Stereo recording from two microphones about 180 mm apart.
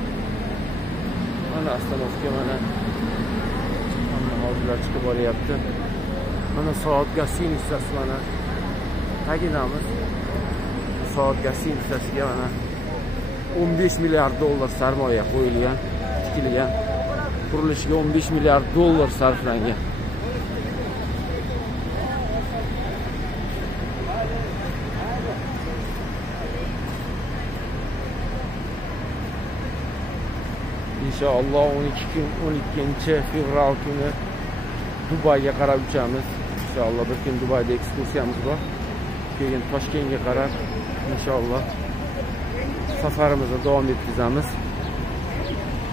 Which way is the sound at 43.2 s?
15° right (ahead or behind).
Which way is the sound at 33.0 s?
5° right (ahead or behind).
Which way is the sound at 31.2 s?
5° right (ahead or behind).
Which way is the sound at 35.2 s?
5° right (ahead or behind).